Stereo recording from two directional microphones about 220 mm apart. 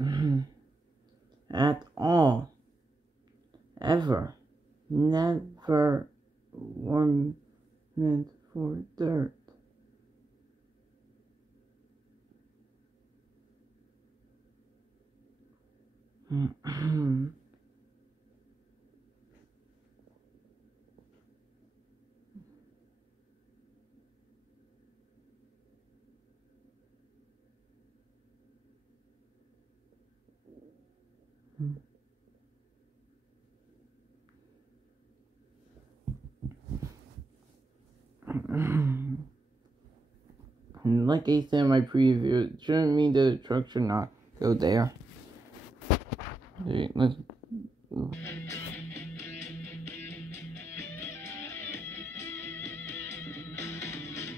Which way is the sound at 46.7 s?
25° right (ahead or behind).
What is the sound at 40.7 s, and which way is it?
Speech, 15° right (ahead or behind).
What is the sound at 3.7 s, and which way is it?
Speech, 20° right (ahead or behind).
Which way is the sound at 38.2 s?
10° right (ahead or behind).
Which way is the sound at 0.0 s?
20° right (ahead or behind).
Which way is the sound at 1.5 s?
20° right (ahead or behind).